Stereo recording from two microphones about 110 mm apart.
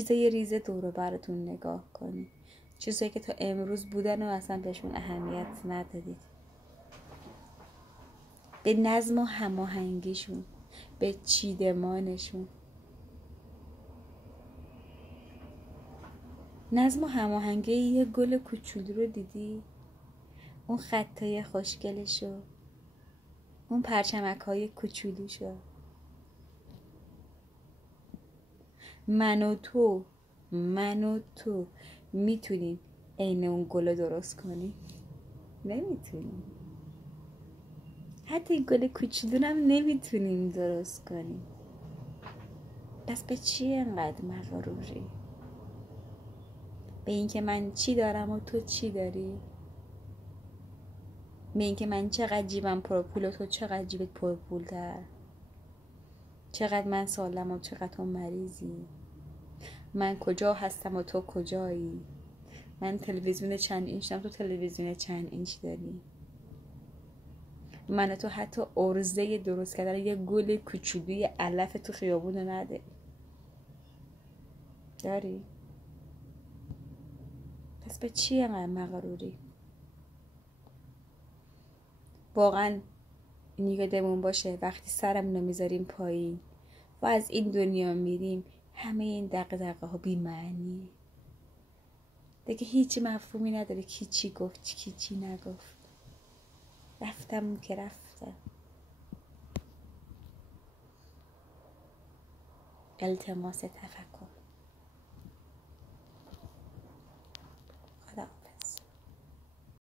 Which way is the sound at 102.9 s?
60° right (ahead or behind).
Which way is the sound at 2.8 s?
55° right (ahead or behind).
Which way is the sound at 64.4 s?
50° right (ahead or behind).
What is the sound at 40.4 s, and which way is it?
A woman's voice, 35° right (ahead or behind).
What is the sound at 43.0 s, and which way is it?
A woman's voice, 50° right (ahead or behind).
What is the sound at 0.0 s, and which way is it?
A woman's voice, 50° right (ahead or behind).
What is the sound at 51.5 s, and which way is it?
A woman's voice, 50° right (ahead or behind).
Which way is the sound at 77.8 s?
45° right (ahead or behind).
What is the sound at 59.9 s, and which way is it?
A woman's voice, 55° right (ahead or behind).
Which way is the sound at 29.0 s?
55° right (ahead or behind).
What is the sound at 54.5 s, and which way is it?
A woman's voice, 45° right (ahead or behind).